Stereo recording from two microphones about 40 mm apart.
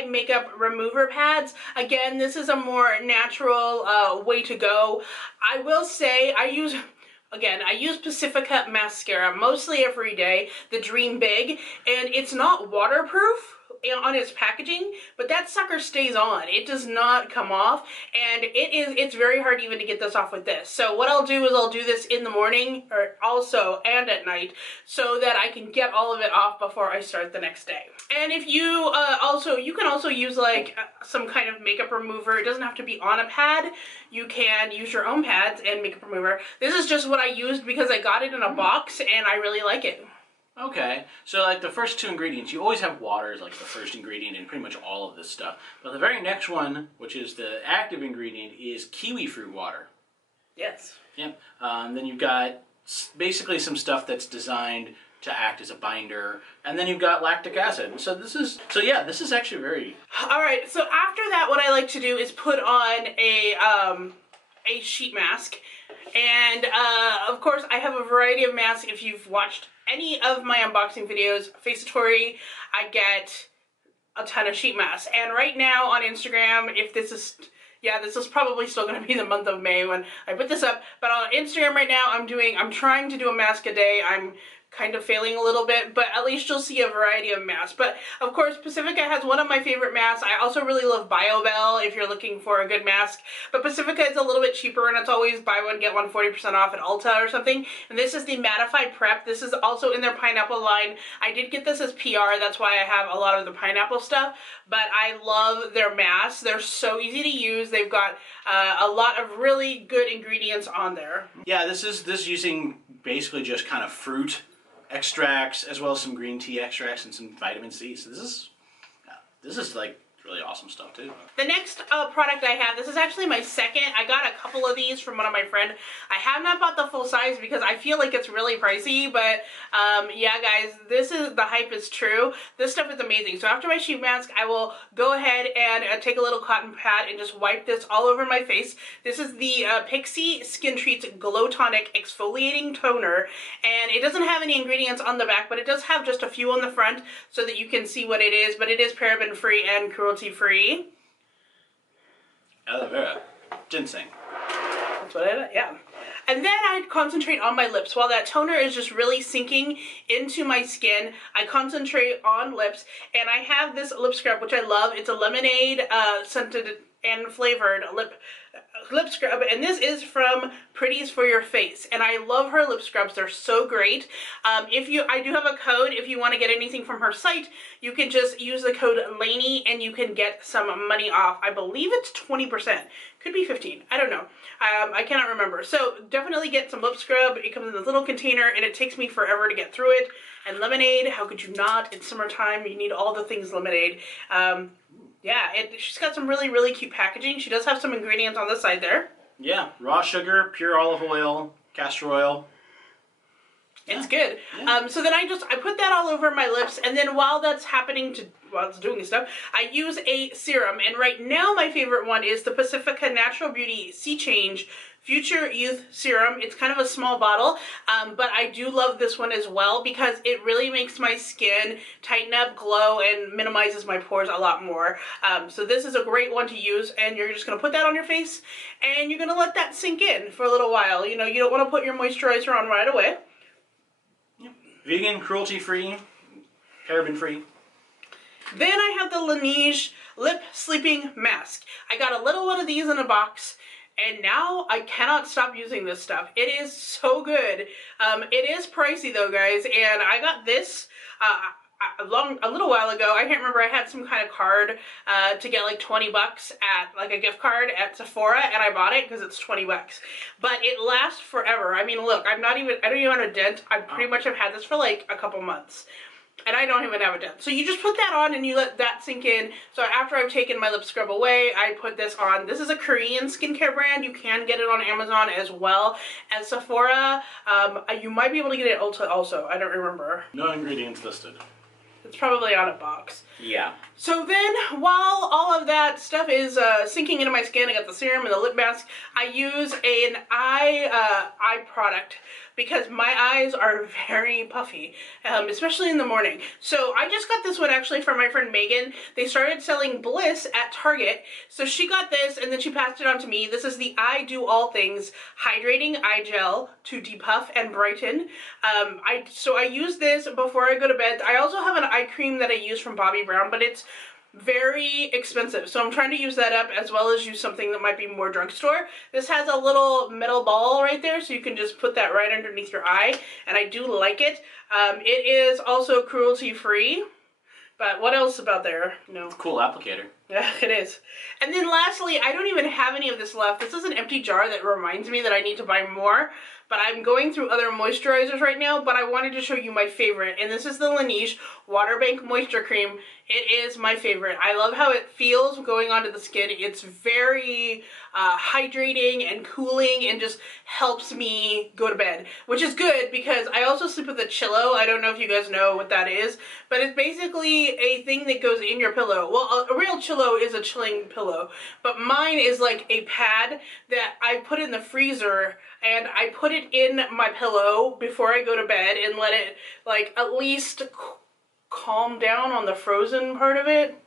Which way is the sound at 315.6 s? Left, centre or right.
Centre.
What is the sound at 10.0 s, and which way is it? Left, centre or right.
Speech, centre.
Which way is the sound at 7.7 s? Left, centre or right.
Left.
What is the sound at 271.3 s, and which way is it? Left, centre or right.
Speech, centre.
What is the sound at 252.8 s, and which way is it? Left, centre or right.
Speech, centre.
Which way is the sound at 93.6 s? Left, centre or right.
Centre.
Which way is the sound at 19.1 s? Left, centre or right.
Centre.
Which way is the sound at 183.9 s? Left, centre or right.
Centre.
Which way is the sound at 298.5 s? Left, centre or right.
Centre.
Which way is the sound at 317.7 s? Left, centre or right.
Centre.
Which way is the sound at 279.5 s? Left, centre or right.
Centre.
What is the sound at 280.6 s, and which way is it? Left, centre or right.
Speech, centre.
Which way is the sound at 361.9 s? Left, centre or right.
Centre.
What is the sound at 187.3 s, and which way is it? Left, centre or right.
Speech, centre.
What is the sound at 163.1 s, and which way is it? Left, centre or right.
A woman's voice, centre.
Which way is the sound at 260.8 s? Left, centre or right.
Centre.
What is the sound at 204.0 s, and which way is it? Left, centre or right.
Speech, centre.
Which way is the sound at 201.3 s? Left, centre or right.
Centre.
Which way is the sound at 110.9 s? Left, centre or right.
Centre.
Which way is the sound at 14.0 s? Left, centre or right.
Centre.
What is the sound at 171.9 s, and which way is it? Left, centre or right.
A woman's voice, centre.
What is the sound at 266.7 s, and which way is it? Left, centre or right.
Speech, centre.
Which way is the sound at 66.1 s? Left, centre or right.
Centre.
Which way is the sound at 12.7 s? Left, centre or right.
Centre.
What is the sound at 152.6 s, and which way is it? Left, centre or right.
A man's voice, centre.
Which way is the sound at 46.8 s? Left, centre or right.
Centre.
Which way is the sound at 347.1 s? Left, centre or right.
Centre.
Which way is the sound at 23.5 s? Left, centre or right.
Centre.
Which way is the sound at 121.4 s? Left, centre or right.
Centre.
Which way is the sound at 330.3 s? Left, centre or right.
Centre.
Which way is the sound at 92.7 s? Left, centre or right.
Centre.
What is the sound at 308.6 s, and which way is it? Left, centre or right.
A woman's voice, centre.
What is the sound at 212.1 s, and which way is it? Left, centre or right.
Speech, centre.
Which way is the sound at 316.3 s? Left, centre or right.
Centre.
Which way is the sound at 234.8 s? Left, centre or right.
Centre.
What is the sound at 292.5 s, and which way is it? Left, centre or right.
Speech, centre.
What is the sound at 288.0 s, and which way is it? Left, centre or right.
Speech, centre.